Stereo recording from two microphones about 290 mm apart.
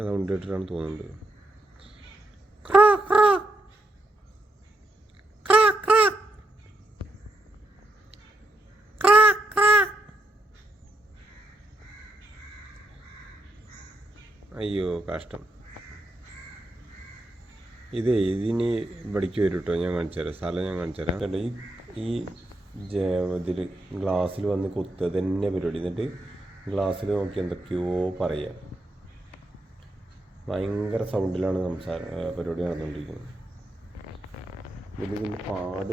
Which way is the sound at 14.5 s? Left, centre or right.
Centre.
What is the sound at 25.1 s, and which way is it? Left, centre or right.
Speech, centre.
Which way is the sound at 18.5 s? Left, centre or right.
Centre.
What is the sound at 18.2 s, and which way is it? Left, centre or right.
A man's voice, centre.